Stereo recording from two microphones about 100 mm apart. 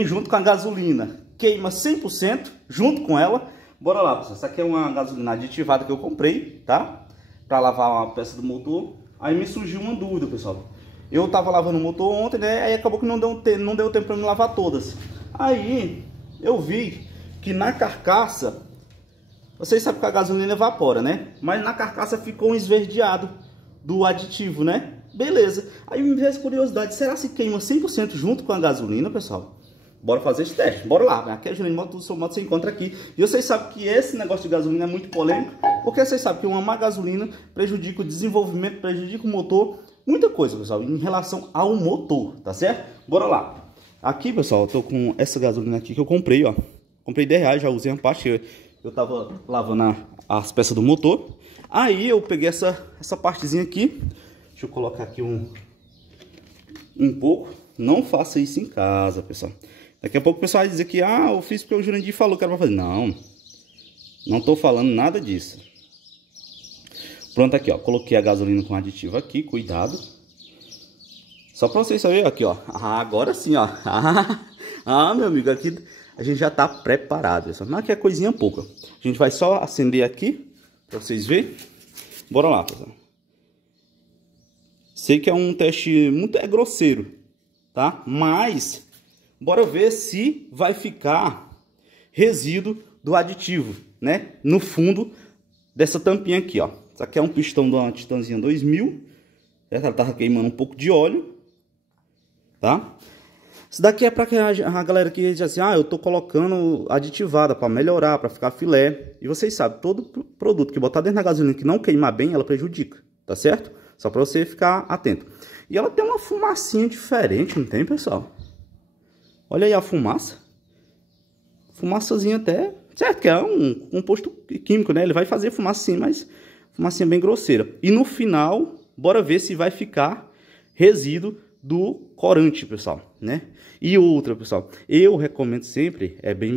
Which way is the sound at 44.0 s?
50° right (ahead or behind).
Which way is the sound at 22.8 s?
40° right (ahead or behind).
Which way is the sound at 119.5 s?
25° right (ahead or behind).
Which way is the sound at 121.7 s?
20° right (ahead or behind).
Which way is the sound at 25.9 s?
30° right (ahead or behind).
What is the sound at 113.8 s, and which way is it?
Speech, 35° right (ahead or behind).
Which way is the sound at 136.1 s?
20° right (ahead or behind).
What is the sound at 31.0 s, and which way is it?
Speech, 40° right (ahead or behind).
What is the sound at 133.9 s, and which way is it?
Speech, 10° right (ahead or behind).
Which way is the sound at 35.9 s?
40° right (ahead or behind).